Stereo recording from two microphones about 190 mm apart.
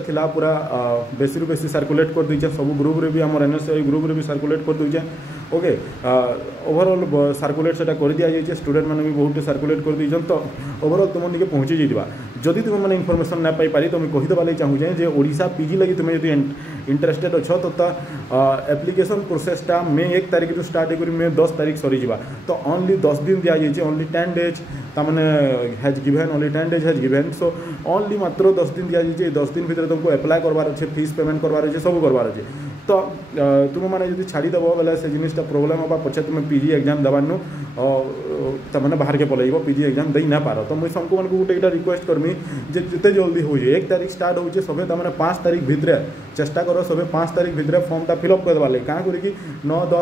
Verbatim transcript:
थिला पूरा बेसी रु बेसी सर्कुलेट कर दीचे सब ग्रुप रे भी आम एनएसआई ग्रुप रे भी सर्कुलेट कर दीचे ओके ओवरऑल सर्कुलेट से कर दिया जाइए स्टूडेंट मैंने भी बहुत सर्कुलेट कर दीचन तो ओवरऑल तुम निके पहुँची जाइबा जदि तुम मैंने इनफॉरमेशन ना पाई पारी तो मुझे कहीदेवा लगी चाहूँ जे ओडिशा पीजी लगी तुम यदि इंटरेस्टेड अच्छो तो एप्लिकेशन प्रोसेसटा मे एक तारीख रू स्टार्ट कर मे दस तारीख सरीजा तो ओनली दस दिन दि जाइए only ten days तमाने has given only ten days has given so only मात्र दस दिन दि जाइए दस दिन भितर तुमको एप्लाय करवार अच्छे फीस पेमेंट करवार अच्छे सब करवार अच्छे तो तुम मैंने जो छाड़ीदेव बोले से जिनिसटा प्रोब्लेम होगा पछे तुम पीजी एग्जाम देवानु तमाने बाहर के पलैब पीजी एग्जाम दे ना पार तो मुझे सबको मानक गोटे रिक्वेस्ट करमी जे जिते जल्दी हो एक तारीख स्टार्ट हो सब तमाने पाँच तारीख भितर चेष्टा करो सब पाँच तारीख भितर फॉर्मटा फिलअप करवा कहाँ करी नौ दस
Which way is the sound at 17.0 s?
15° left (ahead or behind).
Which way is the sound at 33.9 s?
15° left (ahead or behind).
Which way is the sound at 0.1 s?
15° left (ahead or behind).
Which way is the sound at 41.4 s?
10° left (ahead or behind).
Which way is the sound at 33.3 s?
5° left (ahead or behind).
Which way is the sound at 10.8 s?
15° left (ahead or behind).